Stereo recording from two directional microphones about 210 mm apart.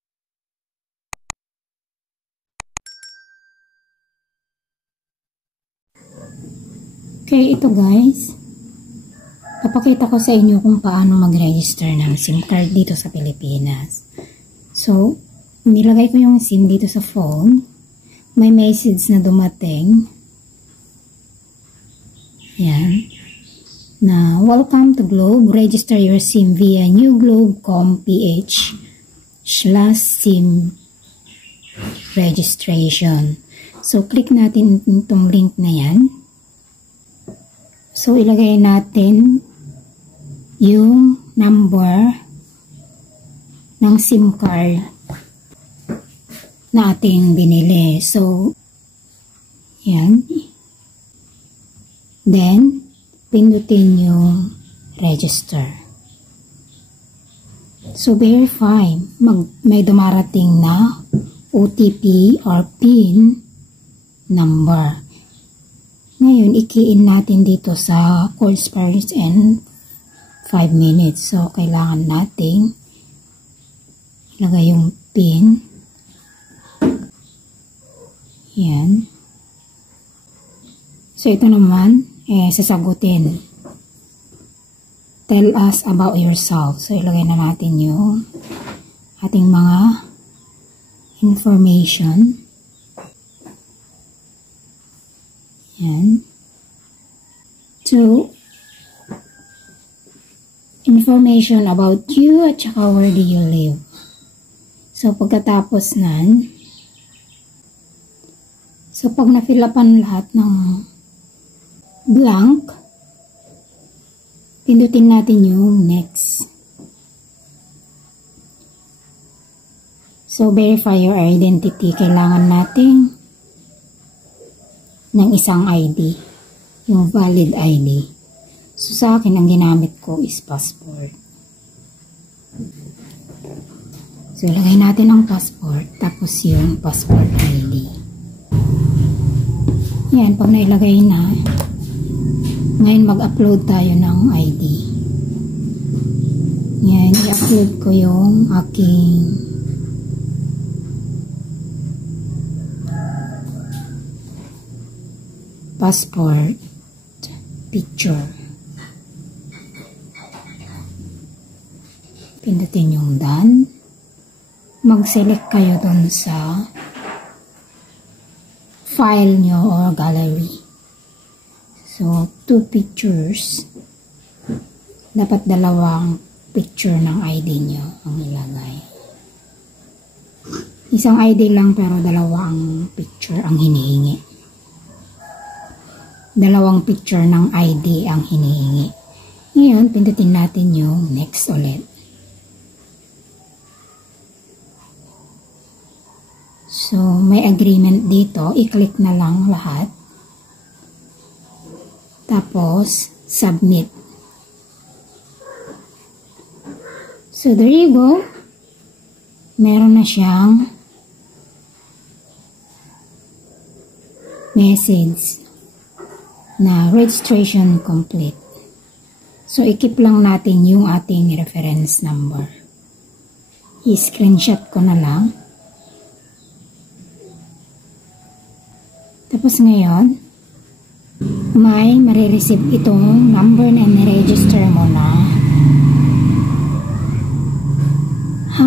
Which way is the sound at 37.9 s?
30° left (ahead or behind).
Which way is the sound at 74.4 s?
20° left (ahead or behind).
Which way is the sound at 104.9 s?
30° left (ahead or behind).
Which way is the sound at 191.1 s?
25° left (ahead or behind).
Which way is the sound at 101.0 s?
25° left (ahead or behind).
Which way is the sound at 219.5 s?
25° left (ahead or behind).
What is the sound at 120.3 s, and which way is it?
A woman's voice, 25° left (ahead or behind).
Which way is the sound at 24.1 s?
35° left (ahead or behind).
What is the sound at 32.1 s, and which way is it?
Speech, 35° left (ahead or behind).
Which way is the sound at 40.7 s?
30° left (ahead or behind).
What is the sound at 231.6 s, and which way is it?
A woman's voice, 25° left (ahead or behind).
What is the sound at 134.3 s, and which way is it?
A woman's voice, 20° left (ahead or behind).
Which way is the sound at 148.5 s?
20° left (ahead or behind).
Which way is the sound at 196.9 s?
25° left (ahead or behind).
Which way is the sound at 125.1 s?
20° left (ahead or behind).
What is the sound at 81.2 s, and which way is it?
Speech, 25° left (ahead or behind).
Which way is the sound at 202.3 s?
25° left (ahead or behind).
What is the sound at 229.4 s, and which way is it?
A woman's voice, 25° left (ahead or behind).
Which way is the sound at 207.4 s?
25° left (ahead or behind).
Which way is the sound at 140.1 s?
25° left (ahead or behind).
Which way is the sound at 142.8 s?
20° left (ahead or behind).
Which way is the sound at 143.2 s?
25° left (ahead or behind).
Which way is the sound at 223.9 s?
30° left (ahead or behind).